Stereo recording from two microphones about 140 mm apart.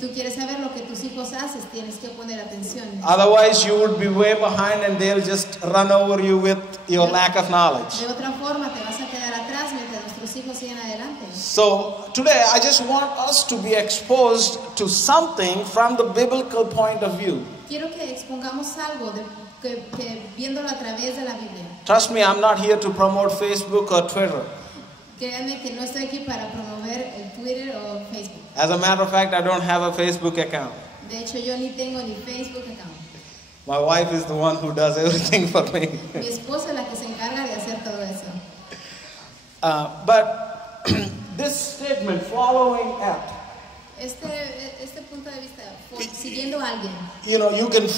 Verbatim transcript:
Tú quieres saber lo que tus hijos hacen, tienes que poner atención. Otherwise, you would be way behind and they'll just run over you with your de, lack of knowledge. De otra forma, te vas a quedar atrás mientras nuestros hijos siguen adelante. So today, I just want us to be exposed to something from the biblical point of view. Quiero que expongamos algo de, que, que viéndolo a través de la Biblia. Trust me, I'm not here to promote Facebook or Twitter. Créanme que no estoy aquí para promover el Twitter o Facebook. As a matter of fact, I don't have a Facebook account. De hecho, yo ni tengo ni Facebook account. My wife is the one who does everything for me. Mi esposa es la que se encarga de hacer todo eso. Uh, but this statement, following up. Este, este punto de vista, siguiendo a alguien. You know, you can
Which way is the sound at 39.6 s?
5° right (ahead or behind).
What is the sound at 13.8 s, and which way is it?
A man's voice, centre (ahead or behind).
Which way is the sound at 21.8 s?
Centre (ahead or behind).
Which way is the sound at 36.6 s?
10° left (ahead or behind).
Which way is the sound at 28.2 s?
15° left (ahead or behind).